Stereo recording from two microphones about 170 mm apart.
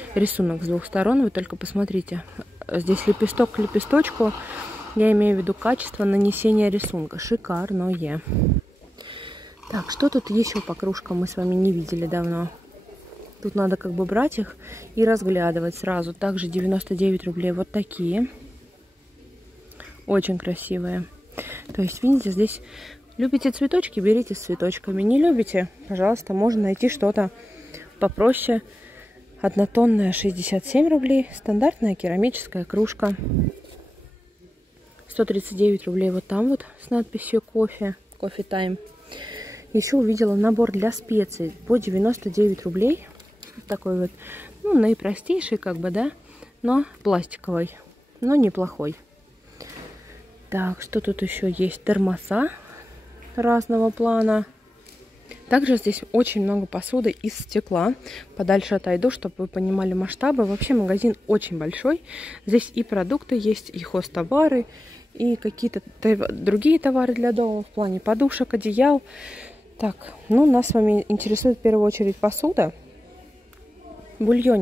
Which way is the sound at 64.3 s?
15° right (ahead or behind).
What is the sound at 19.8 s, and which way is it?
Speech, 10° right (ahead or behind).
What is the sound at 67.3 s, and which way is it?
Speech, 30° right (ahead or behind).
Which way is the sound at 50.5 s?
15° right (ahead or behind).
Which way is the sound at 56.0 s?
10° right (ahead or behind).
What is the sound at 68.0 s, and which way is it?
Speech, 10° right (ahead or behind).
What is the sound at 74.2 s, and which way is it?
Speech, 10° right (ahead or behind).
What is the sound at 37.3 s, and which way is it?
Speech, 10° right (ahead or behind).